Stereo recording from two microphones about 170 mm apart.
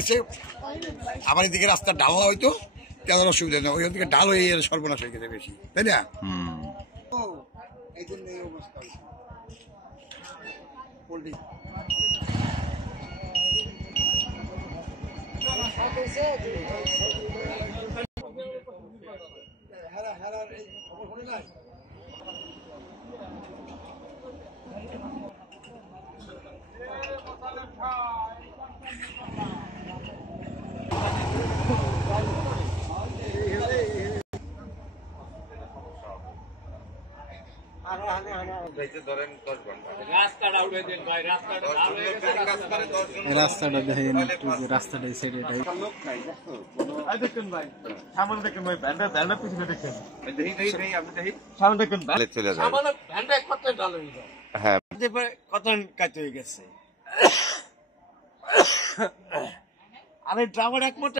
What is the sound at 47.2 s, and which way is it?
A man's voice, 25° left (ahead or behind).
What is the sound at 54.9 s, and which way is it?
A man's voice, 45° left (ahead or behind).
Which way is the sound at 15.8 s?
45° right (ahead or behind).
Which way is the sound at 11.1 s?
35° right (ahead or behind).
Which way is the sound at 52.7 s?
5° left (ahead or behind).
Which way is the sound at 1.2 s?
55° left (ahead or behind).